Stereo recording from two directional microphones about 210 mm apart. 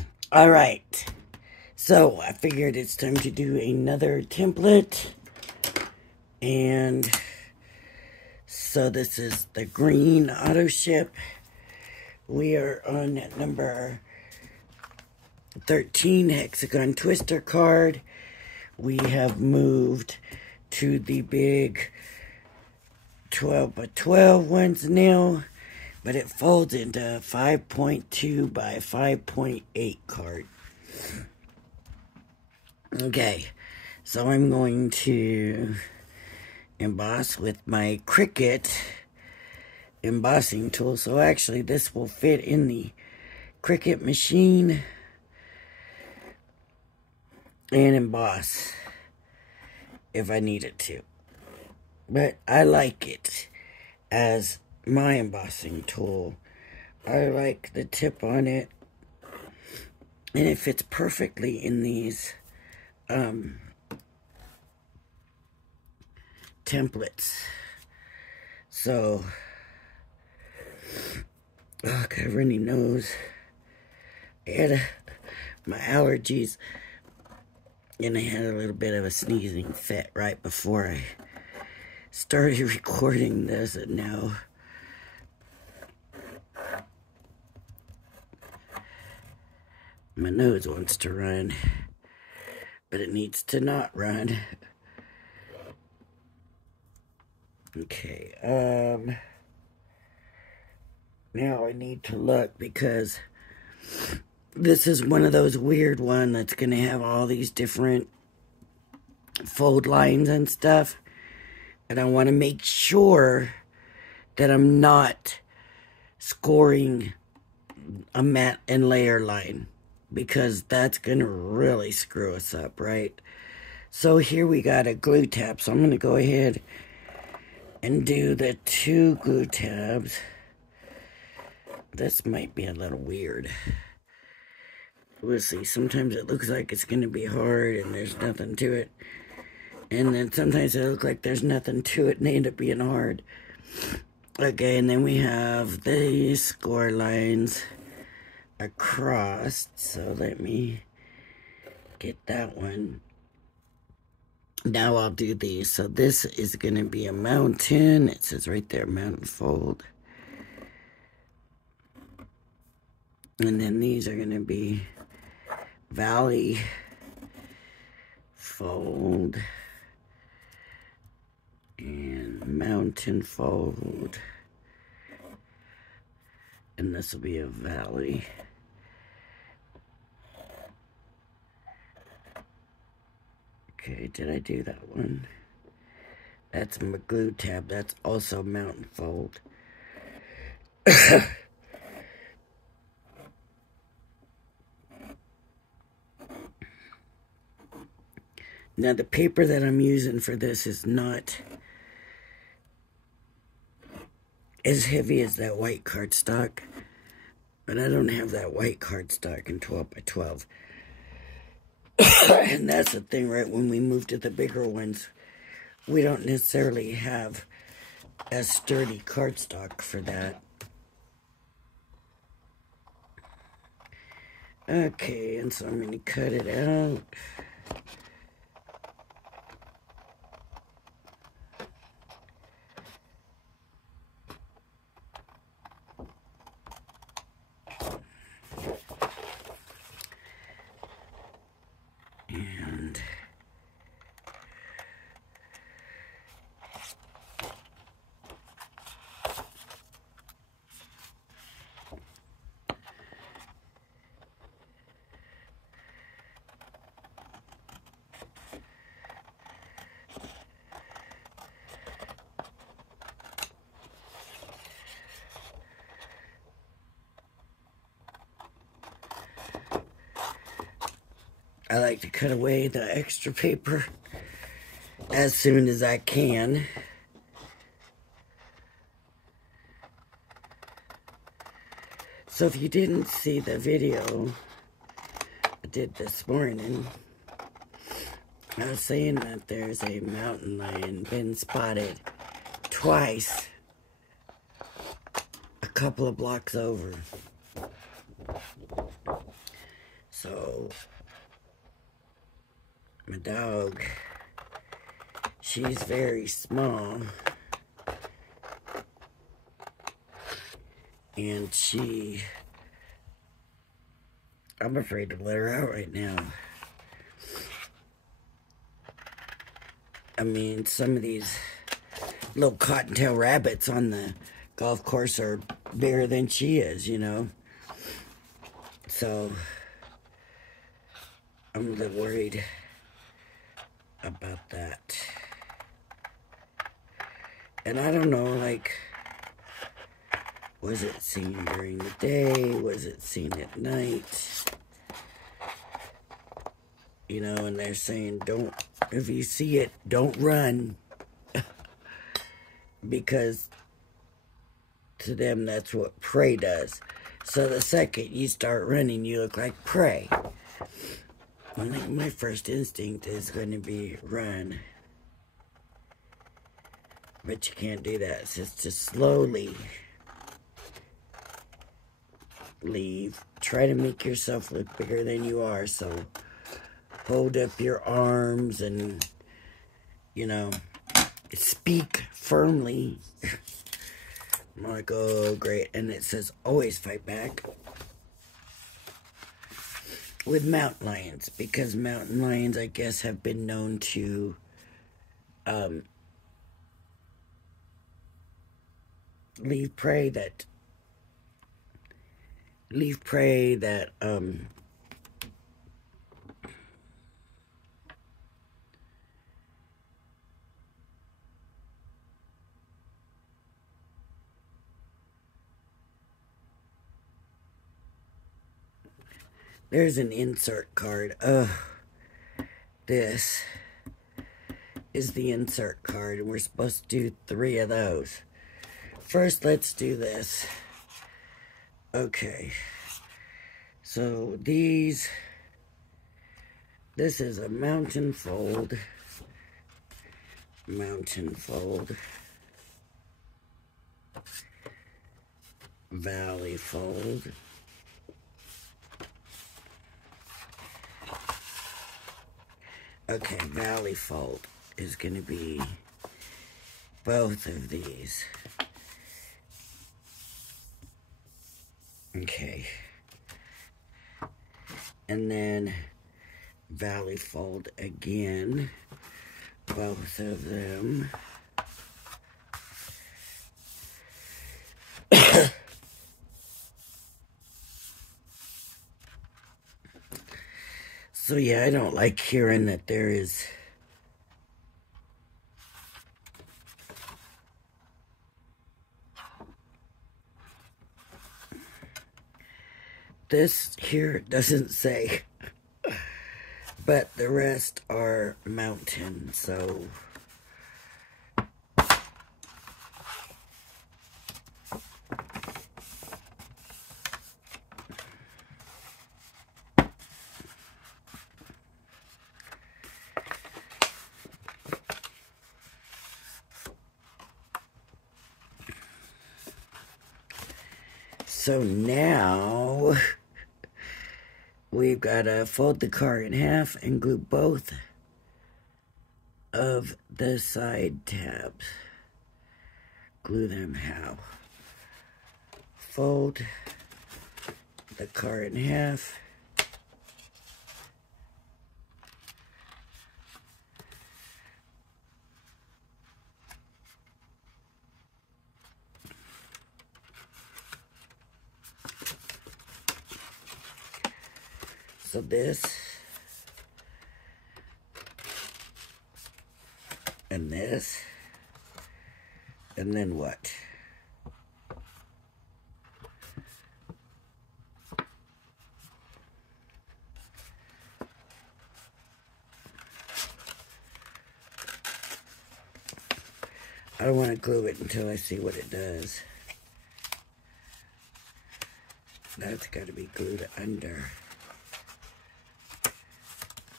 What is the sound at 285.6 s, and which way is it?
Speech, 45° left (ahead or behind).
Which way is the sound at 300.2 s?
40° left (ahead or behind).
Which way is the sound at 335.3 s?
10° left (ahead or behind).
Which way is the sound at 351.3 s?
45° left (ahead or behind).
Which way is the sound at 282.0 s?
45° left (ahead or behind).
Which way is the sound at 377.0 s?
40° left (ahead or behind).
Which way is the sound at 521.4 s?
45° left (ahead or behind).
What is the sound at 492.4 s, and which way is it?
Printer, 40° left (ahead or behind).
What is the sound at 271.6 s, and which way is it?
Speech, 45° left (ahead or behind).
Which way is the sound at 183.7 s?
45° left (ahead or behind).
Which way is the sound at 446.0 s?
45° left (ahead or behind).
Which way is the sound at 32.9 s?
45° left (ahead or behind).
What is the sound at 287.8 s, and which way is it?
Filing, 40° left (ahead or behind).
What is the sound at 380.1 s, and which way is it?
Speech, 40° left (ahead or behind).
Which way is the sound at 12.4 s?
40° left (ahead or behind).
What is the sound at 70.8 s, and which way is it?
Snort, 45° left (ahead or behind).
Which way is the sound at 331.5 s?
45° left (ahead or behind).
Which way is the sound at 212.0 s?
45° left (ahead or behind).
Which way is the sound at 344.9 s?
10° left (ahead or behind).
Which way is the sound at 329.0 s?
40° left (ahead or behind).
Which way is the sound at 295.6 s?
40° left (ahead or behind).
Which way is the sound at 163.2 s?
45° left (ahead or behind).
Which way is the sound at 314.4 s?
45° left (ahead or behind).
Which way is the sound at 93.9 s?
40° left (ahead or behind).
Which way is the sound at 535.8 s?
40° left (ahead or behind).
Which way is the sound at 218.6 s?
40° left (ahead or behind).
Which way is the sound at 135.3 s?
50° left (ahead or behind).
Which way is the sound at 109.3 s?
45° left (ahead or behind).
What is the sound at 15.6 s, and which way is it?
Speech, 45° left (ahead or behind).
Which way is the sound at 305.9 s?
40° left (ahead or behind).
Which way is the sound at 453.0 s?
45° left (ahead or behind).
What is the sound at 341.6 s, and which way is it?
Speech, 45° left (ahead or behind).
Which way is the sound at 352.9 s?
40° left (ahead or behind).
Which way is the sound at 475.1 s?
45° left (ahead or behind).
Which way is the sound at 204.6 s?
50° left (ahead or behind).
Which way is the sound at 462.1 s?
40° left (ahead or behind).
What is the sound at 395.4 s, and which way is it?
Speech, 40° left (ahead or behind).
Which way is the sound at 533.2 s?
40° left (ahead or behind).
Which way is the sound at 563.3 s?
45° left (ahead or behind).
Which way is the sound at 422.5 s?
45° left (ahead or behind).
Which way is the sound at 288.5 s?
45° left (ahead or behind).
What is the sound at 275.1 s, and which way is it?
Speech, 45° left (ahead or behind).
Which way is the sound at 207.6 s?
50° left (ahead or behind).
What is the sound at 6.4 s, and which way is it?
Speech, 40° left (ahead or behind).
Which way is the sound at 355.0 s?
40° left (ahead or behind).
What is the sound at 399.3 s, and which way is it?
Speech, 40° left (ahead or behind).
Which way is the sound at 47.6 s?
45° left (ahead or behind).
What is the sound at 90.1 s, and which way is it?
Speech, 50° left (ahead or behind).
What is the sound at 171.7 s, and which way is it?
Speech, 45° left (ahead or behind).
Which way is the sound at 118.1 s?
45° left (ahead or behind).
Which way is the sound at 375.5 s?
40° left (ahead or behind).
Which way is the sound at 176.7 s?
45° left (ahead or behind).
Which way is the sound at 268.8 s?
15° right (ahead or behind).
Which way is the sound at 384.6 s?
45° left (ahead or behind).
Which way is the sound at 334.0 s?
45° left (ahead or behind).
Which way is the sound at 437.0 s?
40° left (ahead or behind).